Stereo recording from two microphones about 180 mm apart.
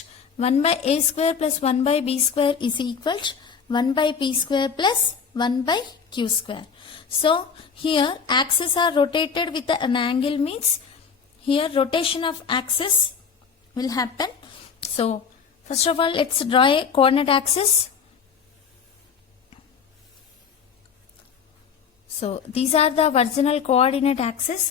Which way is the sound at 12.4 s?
30° left (ahead or behind).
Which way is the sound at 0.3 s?
35° left (ahead or behind).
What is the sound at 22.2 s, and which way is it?
A woman's voice, 35° left (ahead or behind).